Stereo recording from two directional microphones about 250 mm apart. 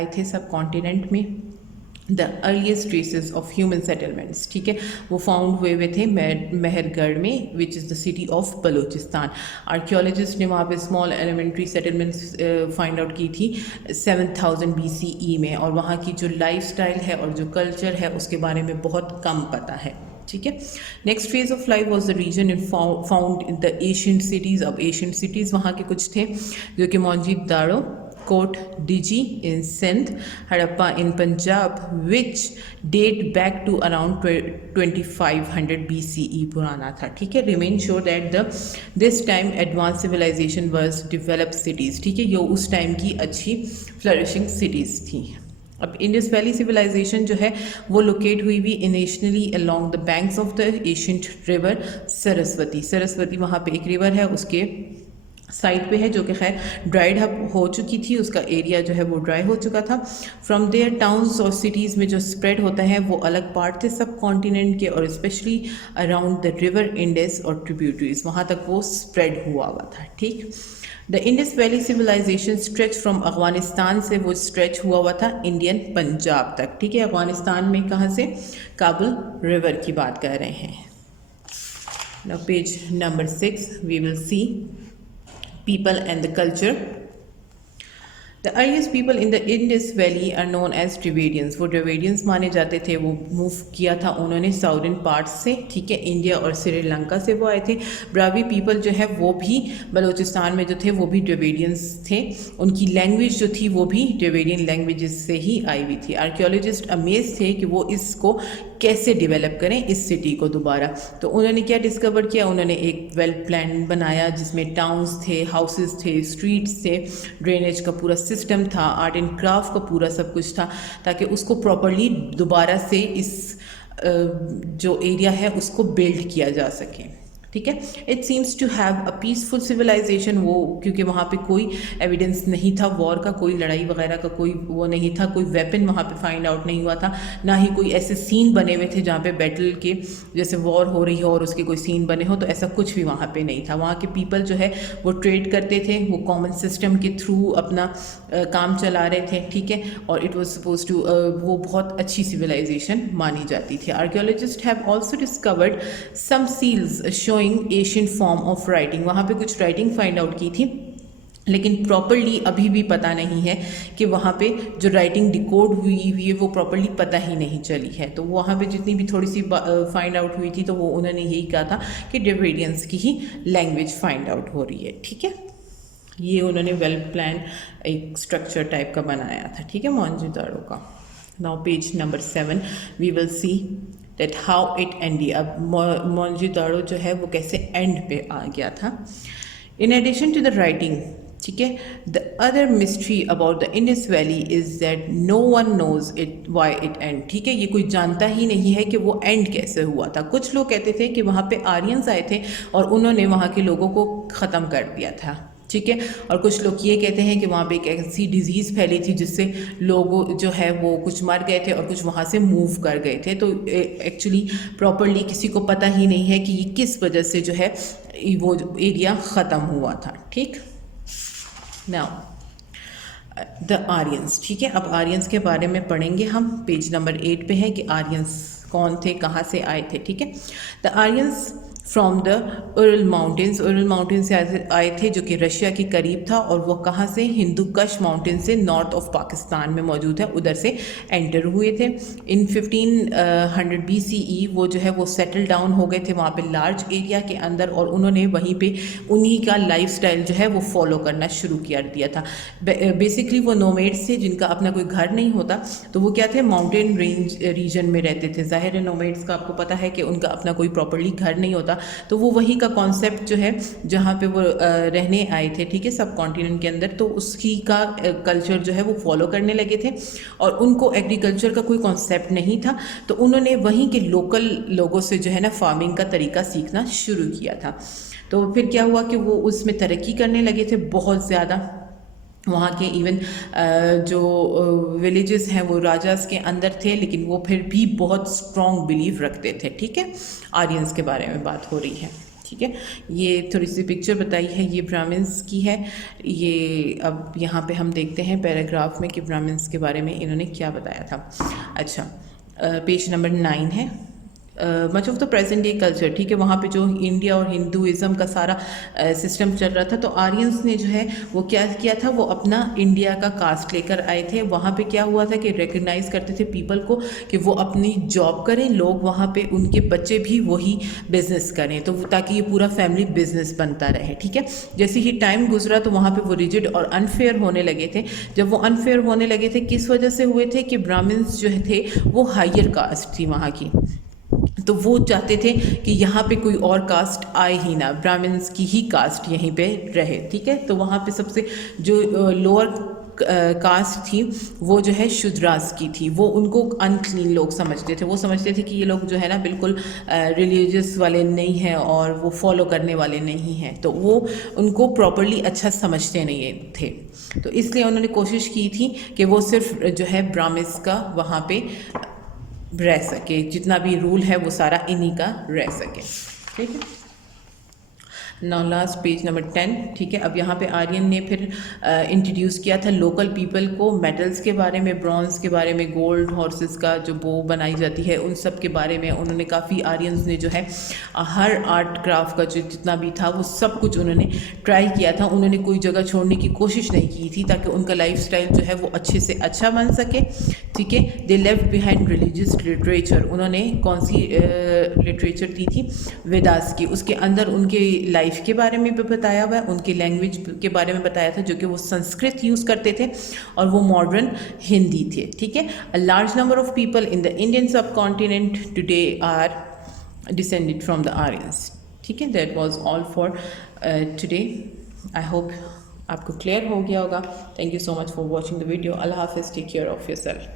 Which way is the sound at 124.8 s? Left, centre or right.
Right.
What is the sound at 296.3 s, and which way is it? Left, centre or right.
Speech, right.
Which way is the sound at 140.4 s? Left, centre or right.
Right.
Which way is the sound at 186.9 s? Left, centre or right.
Right.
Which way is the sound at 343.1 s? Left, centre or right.
Right.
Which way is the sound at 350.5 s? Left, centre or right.
Right.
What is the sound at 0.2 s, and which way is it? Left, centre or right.
A man's voice, right.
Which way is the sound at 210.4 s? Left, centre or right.
Right.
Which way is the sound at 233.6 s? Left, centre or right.
Right.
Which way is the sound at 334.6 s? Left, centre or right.
Right.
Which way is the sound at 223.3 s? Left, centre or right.
Right.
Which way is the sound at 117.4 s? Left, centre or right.
Right.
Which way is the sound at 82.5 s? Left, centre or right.
Right.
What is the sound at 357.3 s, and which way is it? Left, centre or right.
Speech, right.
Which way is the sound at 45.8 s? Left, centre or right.
Right.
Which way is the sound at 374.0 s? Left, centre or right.
Right.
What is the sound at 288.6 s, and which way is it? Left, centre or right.
Speech, right.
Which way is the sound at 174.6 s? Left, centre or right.
Right.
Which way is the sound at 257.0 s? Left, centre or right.
Right.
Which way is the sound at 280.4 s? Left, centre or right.
Right.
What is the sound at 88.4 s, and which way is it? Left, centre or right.
A woman's voice, right.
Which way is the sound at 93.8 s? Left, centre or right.
Right.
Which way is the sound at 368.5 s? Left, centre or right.
Right.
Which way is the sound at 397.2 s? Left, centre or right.
Right.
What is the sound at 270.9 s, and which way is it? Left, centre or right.
A woman's voice, right.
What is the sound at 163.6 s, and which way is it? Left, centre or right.
A man's voice, right.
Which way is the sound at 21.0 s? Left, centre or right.
Right.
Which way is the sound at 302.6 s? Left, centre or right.
Right.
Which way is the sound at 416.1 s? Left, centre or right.
Right.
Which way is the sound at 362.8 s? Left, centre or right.
Right.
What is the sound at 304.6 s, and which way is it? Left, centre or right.
A man's voice, right.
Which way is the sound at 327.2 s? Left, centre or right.
Right.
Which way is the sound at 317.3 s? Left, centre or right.
Right.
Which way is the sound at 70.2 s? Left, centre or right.
Right.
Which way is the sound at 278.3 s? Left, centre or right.
Right.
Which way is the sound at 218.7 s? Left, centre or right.
Right.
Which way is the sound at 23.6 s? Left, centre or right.
Right.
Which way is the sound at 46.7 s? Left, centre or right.
Right.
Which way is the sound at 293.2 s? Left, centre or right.
Right.